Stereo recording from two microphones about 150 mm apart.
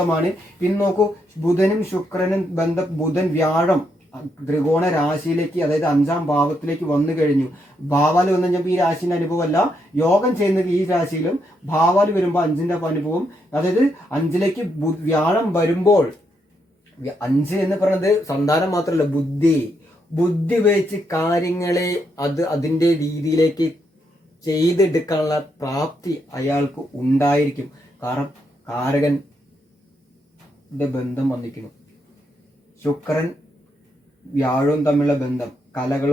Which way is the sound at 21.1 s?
20° left (ahead or behind).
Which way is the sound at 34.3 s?
15° left (ahead or behind).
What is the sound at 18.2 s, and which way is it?
Speech, 20° left (ahead or behind).